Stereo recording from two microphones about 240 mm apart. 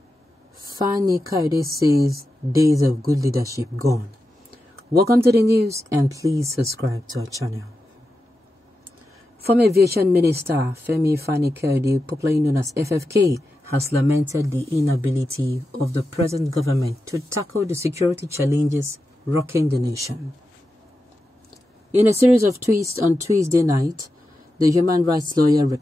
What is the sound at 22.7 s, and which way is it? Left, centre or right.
Speech, centre.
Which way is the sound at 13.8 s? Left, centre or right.
Centre.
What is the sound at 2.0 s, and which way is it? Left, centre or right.
Speech, right.